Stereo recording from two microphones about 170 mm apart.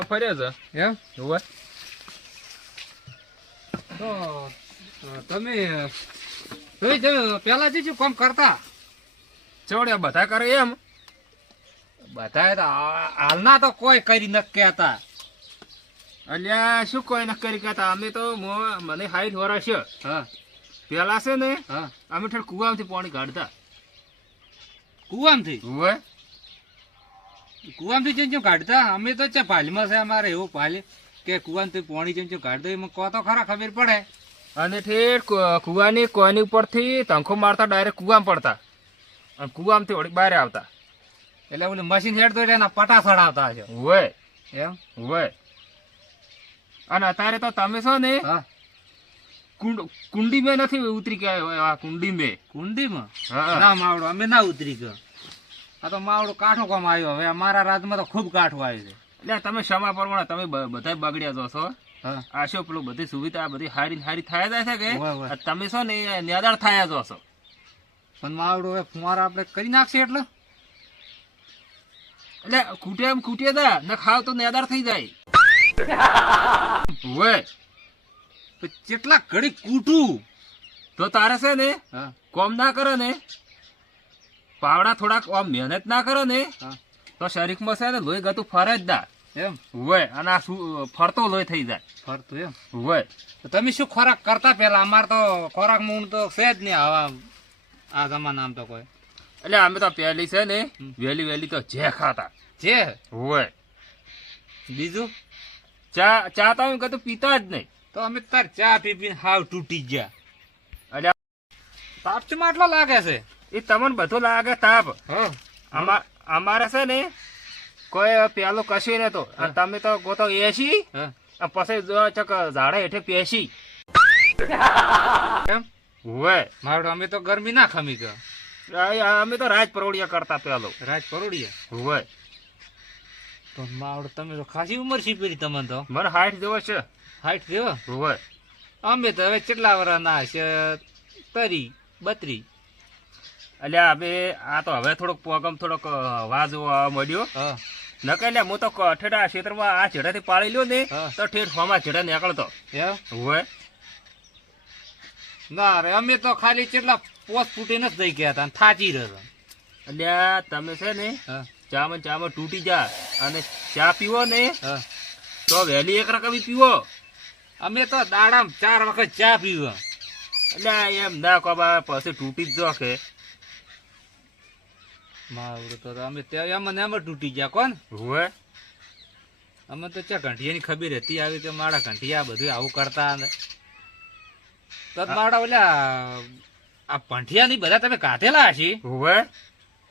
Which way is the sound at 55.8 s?
35° right (ahead or behind).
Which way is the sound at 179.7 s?
35° right (ahead or behind).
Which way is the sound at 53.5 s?
15° right (ahead or behind).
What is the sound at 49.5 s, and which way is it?
Speech, centre (ahead or behind).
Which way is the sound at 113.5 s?
5° right (ahead or behind).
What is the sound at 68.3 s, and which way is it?
Speech, 15° right (ahead or behind).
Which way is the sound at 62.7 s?
Centre (ahead or behind).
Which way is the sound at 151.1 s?
15° right (ahead or behind).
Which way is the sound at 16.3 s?
5° left (ahead or behind).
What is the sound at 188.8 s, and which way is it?
Speech, 10° right (ahead or behind).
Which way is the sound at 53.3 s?
5° right (ahead or behind).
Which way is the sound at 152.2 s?
5° right (ahead or behind).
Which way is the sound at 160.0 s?
20° right (ahead or behind).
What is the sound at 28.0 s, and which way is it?
Speech, 35° right (ahead or behind).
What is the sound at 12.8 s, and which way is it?
A man's voice, 35° right (ahead or behind).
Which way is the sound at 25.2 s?
Centre (ahead or behind).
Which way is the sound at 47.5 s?
5° left (ahead or behind).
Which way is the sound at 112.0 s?
35° right (ahead or behind).